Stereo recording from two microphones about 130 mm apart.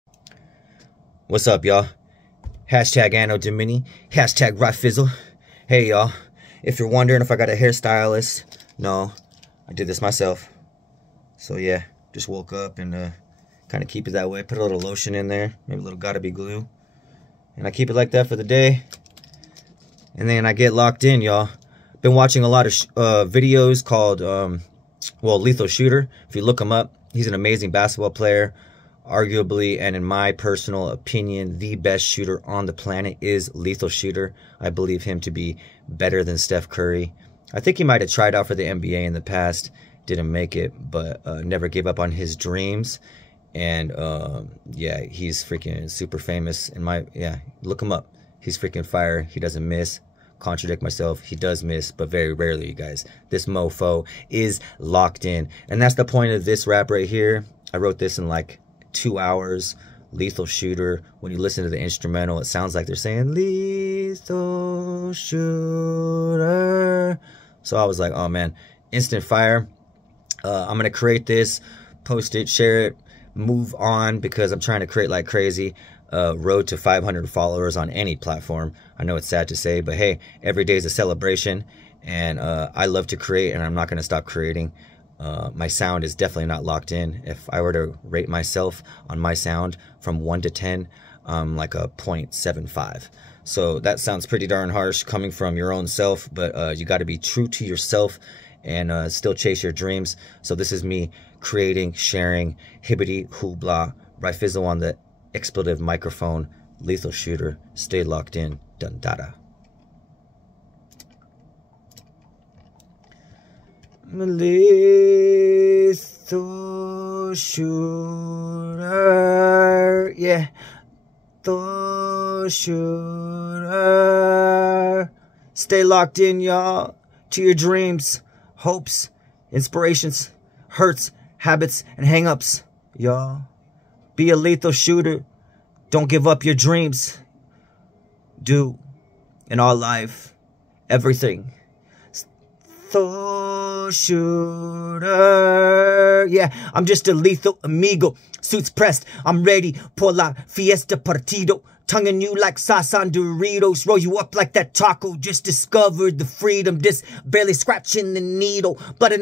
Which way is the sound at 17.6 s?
25° right (ahead or behind).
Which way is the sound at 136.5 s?
30° right (ahead or behind).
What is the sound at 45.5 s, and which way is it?
Speech, 30° right (ahead or behind).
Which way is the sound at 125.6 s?
30° right (ahead or behind).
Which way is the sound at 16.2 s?
10° right (ahead or behind).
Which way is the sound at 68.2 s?
30° right (ahead or behind).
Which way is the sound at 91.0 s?
30° right (ahead or behind).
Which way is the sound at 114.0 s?
30° right (ahead or behind).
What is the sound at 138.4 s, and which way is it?
Speech, 30° right (ahead or behind).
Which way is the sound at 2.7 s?
30° right (ahead or behind).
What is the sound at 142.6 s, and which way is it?
Speech, 30° right (ahead or behind).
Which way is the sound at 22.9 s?
35° right (ahead or behind).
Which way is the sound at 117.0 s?
25° right (ahead or behind).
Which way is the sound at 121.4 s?
30° right (ahead or behind).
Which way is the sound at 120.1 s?
25° right (ahead or behind).